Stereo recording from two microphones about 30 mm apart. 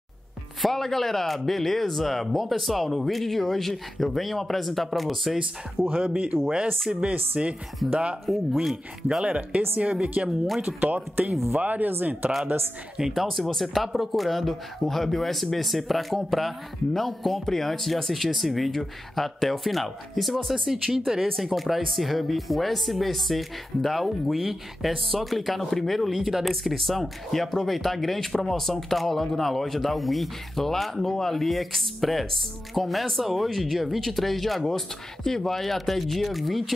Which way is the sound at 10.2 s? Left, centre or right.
Right.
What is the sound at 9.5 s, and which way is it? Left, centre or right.
A woman's voice, right.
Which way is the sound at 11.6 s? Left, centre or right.
Right.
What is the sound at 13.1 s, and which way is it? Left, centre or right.
Speech, centre.